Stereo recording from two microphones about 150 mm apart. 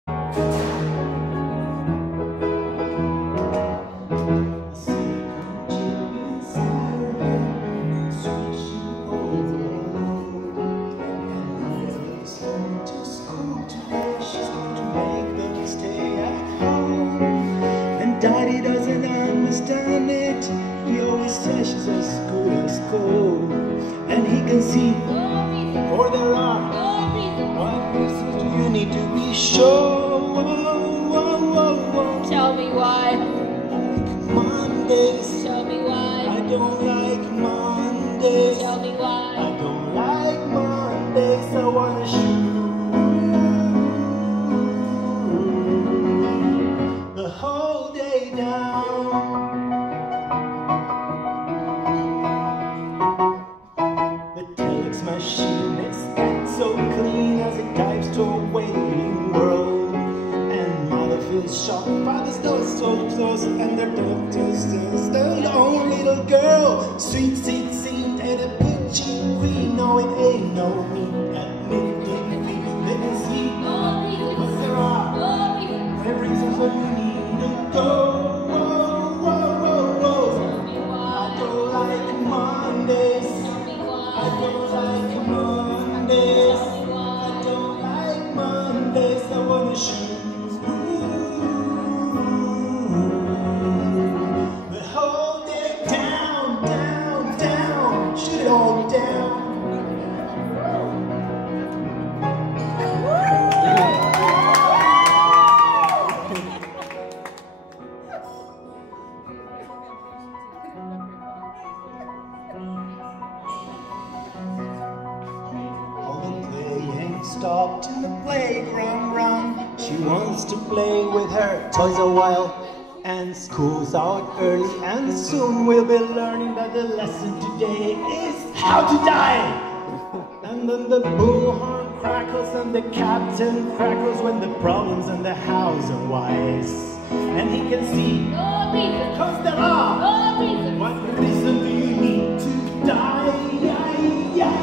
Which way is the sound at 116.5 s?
30° right (ahead or behind).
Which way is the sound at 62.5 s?
40° right (ahead or behind).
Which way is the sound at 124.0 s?
25° right (ahead or behind).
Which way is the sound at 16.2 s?
60° right (ahead or behind).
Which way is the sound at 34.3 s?
40° right (ahead or behind).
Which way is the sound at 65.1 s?
60° right (ahead or behind).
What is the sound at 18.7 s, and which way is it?
Music, 55° right (ahead or behind).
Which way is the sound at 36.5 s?
40° right (ahead or behind).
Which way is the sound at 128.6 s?
5° right (ahead or behind).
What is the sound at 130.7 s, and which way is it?
Music, 5° right (ahead or behind).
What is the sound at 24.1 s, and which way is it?
Music, 60° right (ahead or behind).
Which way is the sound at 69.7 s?
65° right (ahead or behind).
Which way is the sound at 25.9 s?
40° right (ahead or behind).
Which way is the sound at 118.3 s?
55° right (ahead or behind).